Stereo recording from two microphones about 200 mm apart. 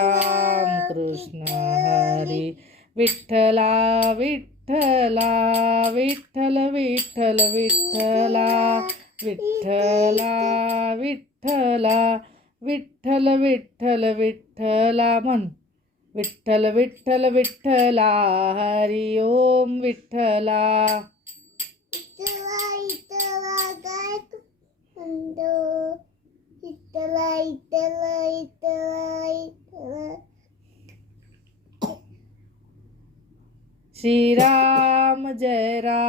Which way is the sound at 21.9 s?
15° right (ahead or behind).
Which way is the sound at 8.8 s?
10° right (ahead or behind).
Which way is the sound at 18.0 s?
25° right (ahead or behind).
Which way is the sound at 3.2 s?
30° right (ahead or behind).